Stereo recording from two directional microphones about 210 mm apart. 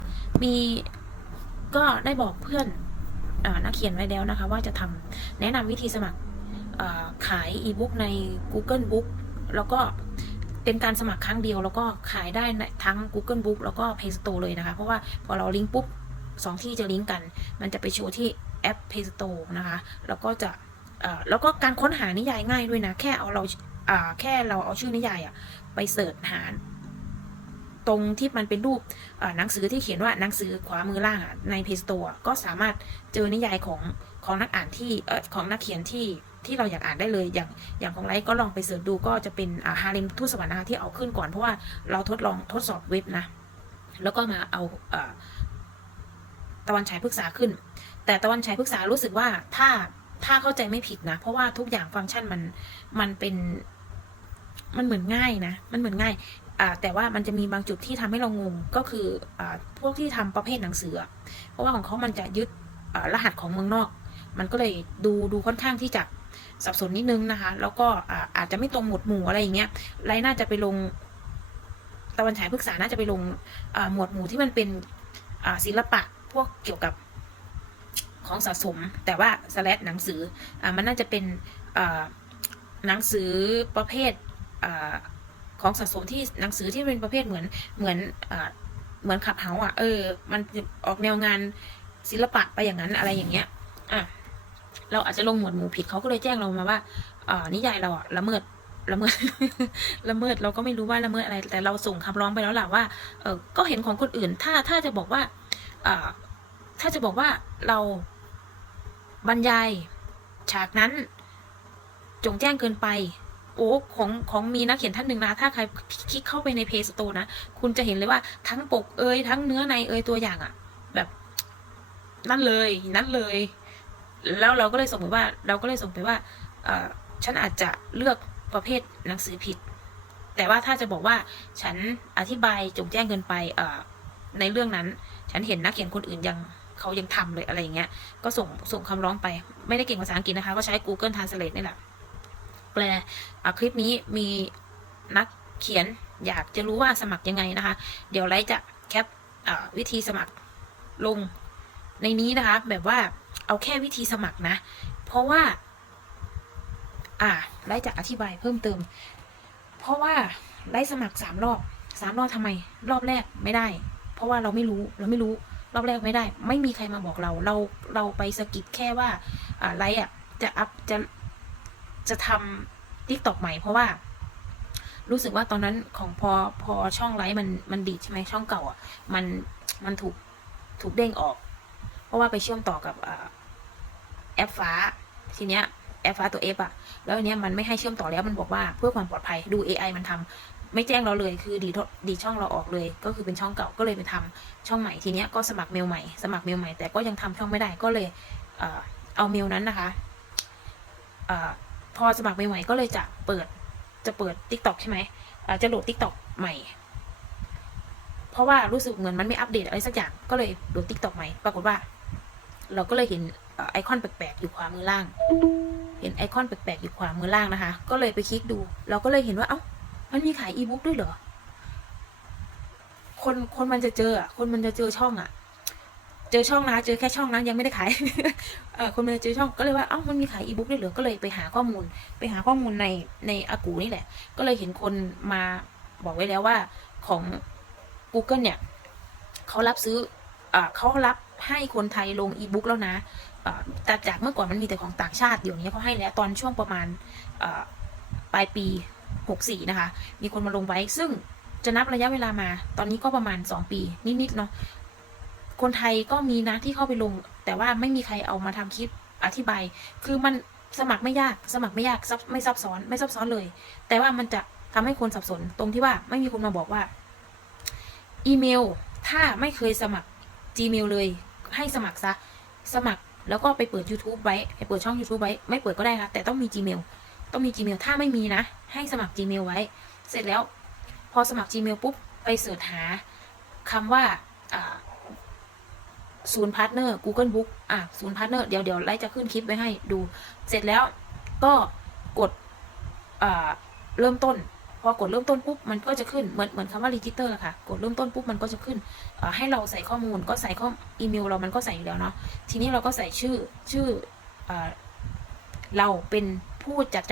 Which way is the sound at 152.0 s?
15° left (ahead or behind).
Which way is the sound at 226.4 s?
10° left (ahead or behind).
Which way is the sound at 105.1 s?
15° left (ahead or behind).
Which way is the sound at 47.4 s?
10° left (ahead or behind).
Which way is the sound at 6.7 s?
10° left (ahead or behind).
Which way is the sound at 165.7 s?
10° left (ahead or behind).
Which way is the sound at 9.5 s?
10° left (ahead or behind).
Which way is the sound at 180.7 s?
15° left (ahead or behind).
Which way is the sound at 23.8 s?
10° left (ahead or behind).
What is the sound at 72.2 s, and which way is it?
A woman's voice, 15° left (ahead or behind).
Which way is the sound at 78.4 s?
15° left (ahead or behind).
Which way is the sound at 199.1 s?
10° left (ahead or behind).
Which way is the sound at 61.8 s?
10° left (ahead or behind).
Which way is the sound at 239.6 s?
10° left (ahead or behind).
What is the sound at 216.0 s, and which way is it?
Speech, 10° left (ahead or behind).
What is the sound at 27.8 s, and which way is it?
A woman's voice, 15° left (ahead or behind).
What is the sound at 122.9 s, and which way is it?
A woman's voice, 15° left (ahead or behind).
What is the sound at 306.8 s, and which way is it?
Speech, 10° left (ahead or behind).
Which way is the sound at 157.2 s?
10° left (ahead or behind).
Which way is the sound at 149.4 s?
15° left (ahead or behind).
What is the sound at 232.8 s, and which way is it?
Speech, 5° left (ahead or behind).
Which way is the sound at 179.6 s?
15° left (ahead or behind).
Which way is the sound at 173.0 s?
10° left (ahead or behind).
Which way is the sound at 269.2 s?
10° left (ahead or behind).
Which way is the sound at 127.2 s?
15° left (ahead or behind).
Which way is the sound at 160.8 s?
10° left (ahead or behind).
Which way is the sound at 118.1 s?
15° left (ahead or behind).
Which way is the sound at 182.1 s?
10° left (ahead or behind).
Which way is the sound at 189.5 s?
10° left (ahead or behind).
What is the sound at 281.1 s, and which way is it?
A woman's voice, 10° left (ahead or behind).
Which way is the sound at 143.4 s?
10° left (ahead or behind).